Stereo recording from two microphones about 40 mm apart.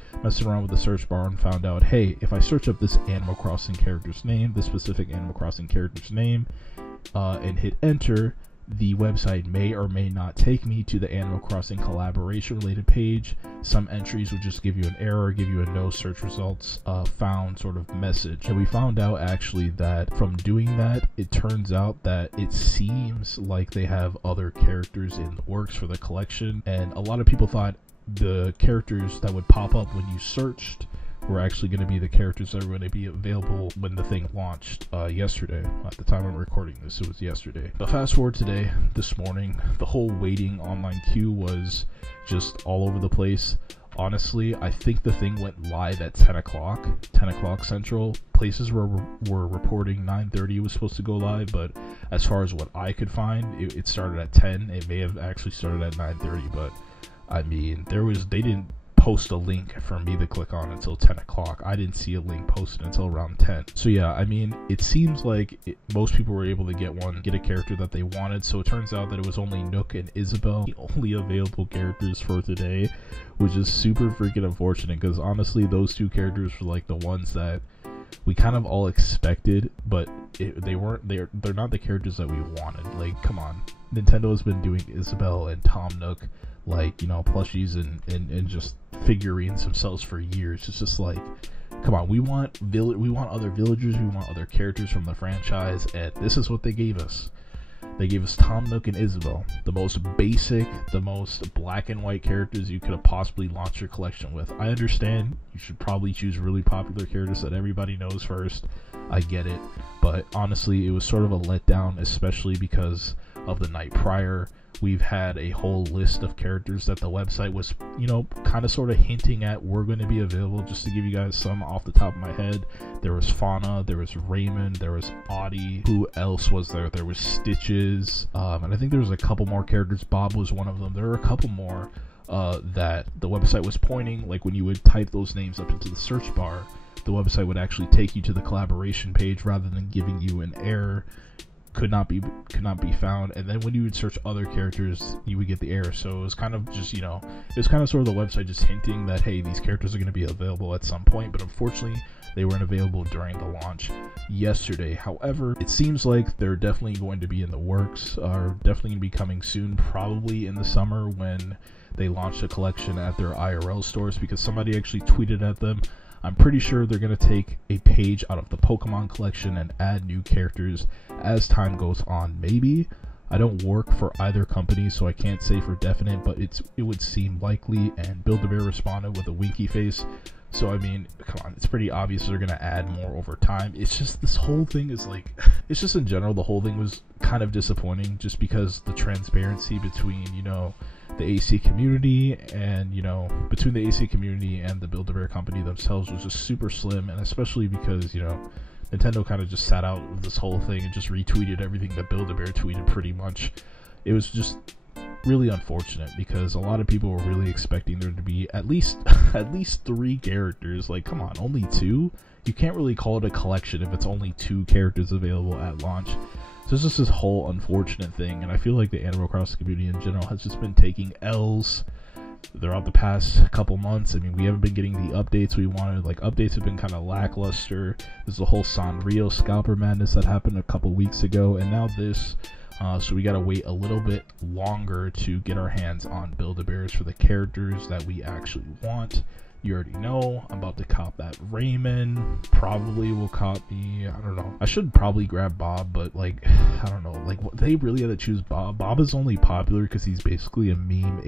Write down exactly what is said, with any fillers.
messed around with the search bar and found out, hey, if I search up this Animal Crossing character's name, this specific Animal Crossing character's name, uh, and hit enter, the website may or may not take me to the Animal Crossing collaboration related page. Some entries will just give you an error, give you a no search results uh, found sort of message. And we found out actually that from doing that, it turns out that it seems like they have other characters in the works for the collection. And a lot of people thought the characters that would pop up when you searched were actually going to be the characters that were going to be available when the thing launched uh, yesterday. At the time I'm recording this, it was yesterday. But fast forward today, this morning, the whole waiting online queue was just all over the place. Honestly, I think the thing went live at ten o'clock, ten o'clock Central. Places were, were reporting nine thirty was supposed to go live, but as far as what I could find, it, it started at ten. It may have actually started at nine thirty, but I mean, there was, they didn't post a link for me to click on until ten o'clock. I didn't see a link posted until around ten. So yeah, I mean, it seems like it, most people were able to get one, get a character that they wanted. So it turns out that it was only Nook and Isabelle, the only available characters for today, which is super freaking unfortunate, because honestly, those two characters were like the ones that we kind of all expected, but it, they weren't, they're, they're not the characters that we wanted. Like, come on. Nintendo has been doing Isabelle and Tom Nook, like, you know, plushies and, and, and just figurines themselves for years. It's just like, come on, we want vill- we want other villagers, we want other characters from the franchise, and this is what they gave us. They gave us Tom Nook and Isabelle, the most basic, the most black and white characters you could have possibly launched your collection with. I understand you should probably choose really popular characters that everybody knows first. I get it, but honestly, it was sort of a letdown, especially because of the night prior. We've had a whole list of characters that the website was, you know, kind of sort of hinting at were going to be available. Just to give you guys some off the top of my head, there was Fauna, there was Raymond, there was Audie. Who else was there? There was Stitches, um, and I think there was a couple more characters. Bob was one of them. There were a couple more uh, that the website was pointing, like when you would type those names up into the search bar, the website would actually take you to the collaboration page rather than giving you an error. Could not be could not be found. And then when you would search other characters, you would get the error. So it was kind of just, you know, it was kind of sort of the website just hinting that, hey, these characters are going to be available at some point, but unfortunately they weren't available during the launch yesterday. However, it seems like they're definitely going to be in the works, are definitely going to be coming soon, probably in the summer when they launch the collection at their I R L stores, because somebody actually tweeted at them. I'm pretty sure they're going to take a page out of the Pokemon collection and add new characters as time goes on. Maybe. I don't work for either company, so I can't say for definite, but it's it would seem likely, and Build-A-Bear responded with a winky face. So, I mean, come on, it's pretty obvious they're going to add more over time. It's just, this whole thing is like, it's just in general, the whole thing was kind of disappointing, just because the transparency between, you know, the A C community and, you know, between the A C community and the Build-A-Bear company themselves was just super slim, and especially because, you know, Nintendo kind of just sat out of this whole thing and just retweeted everything that Build-A-Bear tweeted pretty much. It was just really unfortunate, because a lot of people were really expecting there to be at least at least three characters. Like, come on, only two? You can't really call it a collection if it's only two characters available at launch. So it's just this whole unfortunate thing, and I feel like the Animal Crossing community in general has just been taking L's throughout the past couple months. I mean, we haven't been getting the updates we wanted. Like, updates have been kind of lackluster. There's the whole Sanrio Scalper Madness that happened a couple weeks ago, and now this. Uh, so we gotta wait a little bit longer to get our hands on Build-A-Bears for the characters that we actually want. You already know, I'm about to cop that Raymond. Probably will copy, I don't know. I should probably grab Bob, but like, I don't know. Like, they really had to choose Bob. Bob is only popular because he's basically a meme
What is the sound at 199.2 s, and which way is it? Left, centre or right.
Speech, left.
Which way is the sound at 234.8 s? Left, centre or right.
Left.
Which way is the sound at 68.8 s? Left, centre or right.
Left.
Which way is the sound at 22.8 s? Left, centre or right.
Left.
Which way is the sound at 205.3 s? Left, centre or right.
Centre.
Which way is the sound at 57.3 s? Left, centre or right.
Left.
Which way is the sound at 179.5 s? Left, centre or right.
Left.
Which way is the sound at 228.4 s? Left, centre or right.
Left.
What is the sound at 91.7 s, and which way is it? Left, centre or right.
Speech, left.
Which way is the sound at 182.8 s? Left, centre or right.
Left.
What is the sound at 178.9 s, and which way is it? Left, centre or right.
Speech, centre.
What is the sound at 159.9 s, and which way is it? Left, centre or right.
Music, left.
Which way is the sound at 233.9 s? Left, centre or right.
Left.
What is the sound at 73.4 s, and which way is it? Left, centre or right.
Speech, left.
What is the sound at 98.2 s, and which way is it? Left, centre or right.
Speech, left.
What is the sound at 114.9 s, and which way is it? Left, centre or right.
Speech, left.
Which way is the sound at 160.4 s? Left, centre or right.
Left.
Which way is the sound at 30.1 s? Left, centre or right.
Left.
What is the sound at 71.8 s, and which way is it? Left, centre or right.
Speech, centre.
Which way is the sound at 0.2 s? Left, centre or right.
Left.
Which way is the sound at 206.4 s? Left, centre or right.
Left.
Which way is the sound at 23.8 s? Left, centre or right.
Left.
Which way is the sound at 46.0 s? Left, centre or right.
Left.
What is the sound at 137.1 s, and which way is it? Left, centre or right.
Speech, left.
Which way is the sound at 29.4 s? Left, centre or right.
Left.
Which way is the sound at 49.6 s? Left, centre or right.
Left.